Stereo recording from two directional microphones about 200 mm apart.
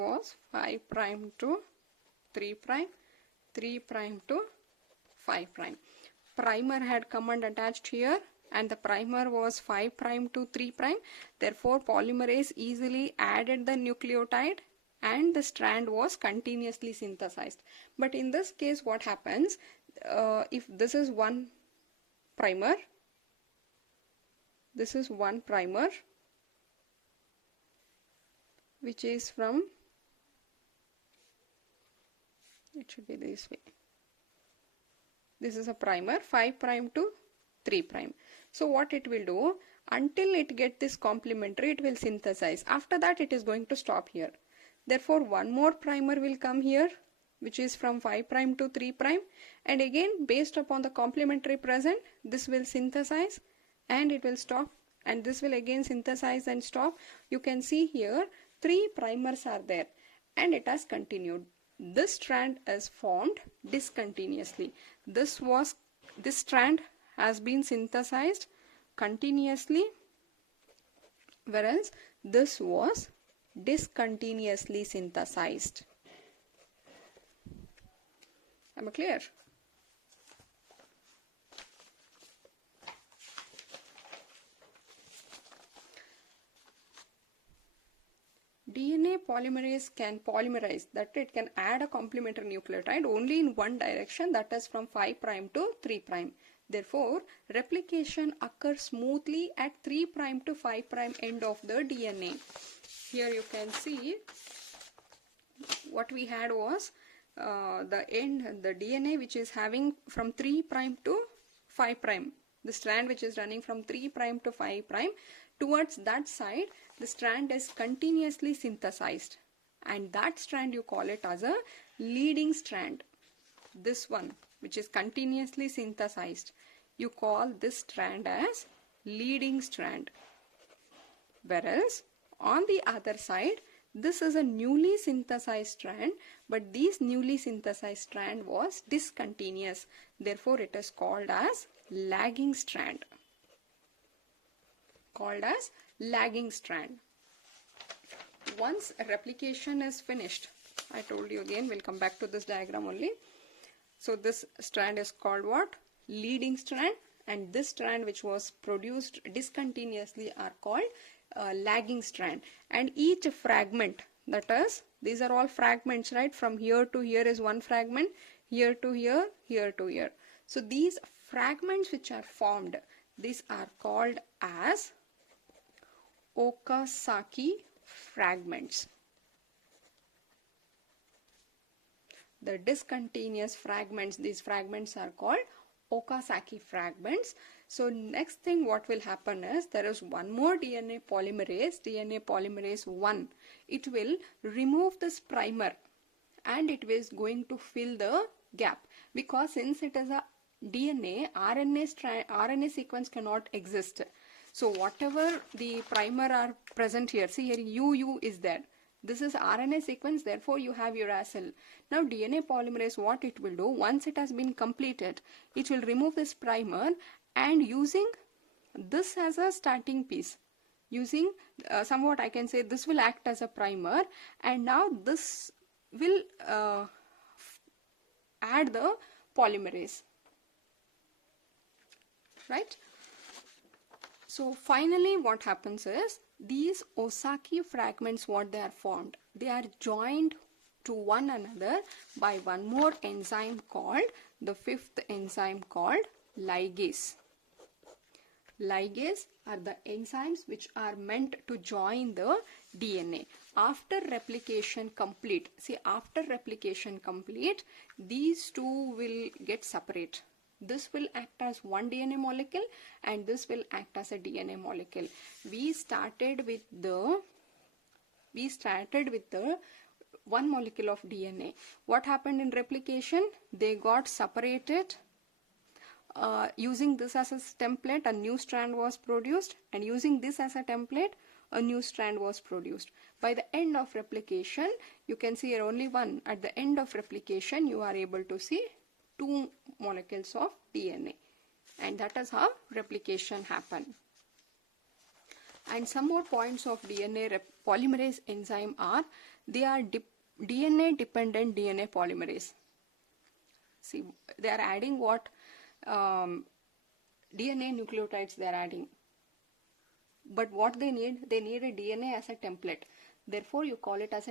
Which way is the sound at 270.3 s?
40° right (ahead or behind).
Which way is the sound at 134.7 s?
55° right (ahead or behind).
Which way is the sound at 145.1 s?
45° right (ahead or behind).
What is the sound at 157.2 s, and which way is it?
Speech, 35° right (ahead or behind).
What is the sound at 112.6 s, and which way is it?
Speech, 55° right (ahead or behind).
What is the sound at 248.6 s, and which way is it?
A woman's voice, 55° right (ahead or behind).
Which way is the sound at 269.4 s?
40° right (ahead or behind).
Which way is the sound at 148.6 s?
55° right (ahead or behind).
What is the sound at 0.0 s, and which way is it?
A woman's voice, 55° right (ahead or behind).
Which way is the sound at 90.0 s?
40° right (ahead or behind).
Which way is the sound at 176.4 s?
50° right (ahead or behind).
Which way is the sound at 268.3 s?
50° right (ahead or behind).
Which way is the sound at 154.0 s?
50° right (ahead or behind).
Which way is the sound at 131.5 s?
55° right (ahead or behind).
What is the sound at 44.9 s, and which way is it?
A woman's voice, 50° right (ahead or behind).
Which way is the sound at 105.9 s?
55° right (ahead or behind).